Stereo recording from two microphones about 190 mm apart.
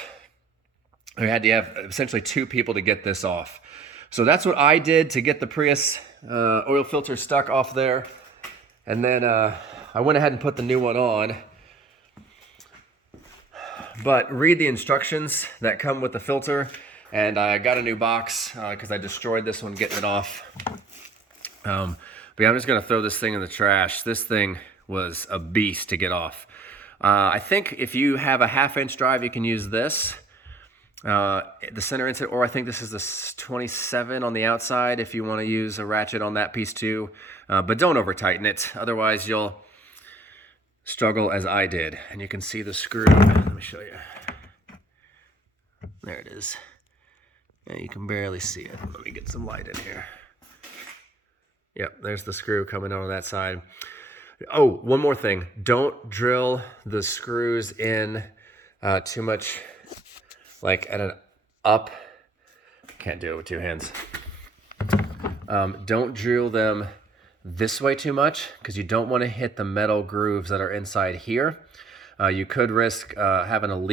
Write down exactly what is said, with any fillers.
We had to have essentially two people to get this off. So that's what I did to get the Prius uh, oil filter stuck off there. And then uh, I went ahead and put the new one on. But read the instructions that come with the filter. And I got a new box because uh, I destroyed this one getting it off. Um, but yeah, I'm just going to throw this thing in the trash. This thing was a beast to get off. Uh, I think if you have a half inch drive, you can use this. Uh, the center insert, or I think this is the twenty-seven on the outside if you want to use a ratchet on that piece too. Uh, but don't over tighten it. Otherwise you'll struggle as I did. And you can see the screw. Let me show you. There it is. And you can barely see it. Let me get some light in here. Yep, there's the screw coming out on that side. Oh, one more thing. Don't drill the screws in uh, too much, like at an up. Can't do it with two hands. Um, don't drill them this way too much because you don't want to hit the metal grooves that are inside here. Uh, you could risk uh, having a leak.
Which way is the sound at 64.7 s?
10° left (ahead or behind).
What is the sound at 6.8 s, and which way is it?
Speech, 10° left (ahead or behind).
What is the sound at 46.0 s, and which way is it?
Speech, 10° left (ahead or behind).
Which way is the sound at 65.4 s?
5° left (ahead or behind).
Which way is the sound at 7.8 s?
35° right (ahead or behind).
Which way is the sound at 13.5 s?
Centre (ahead or behind).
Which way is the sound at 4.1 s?
5° right (ahead or behind).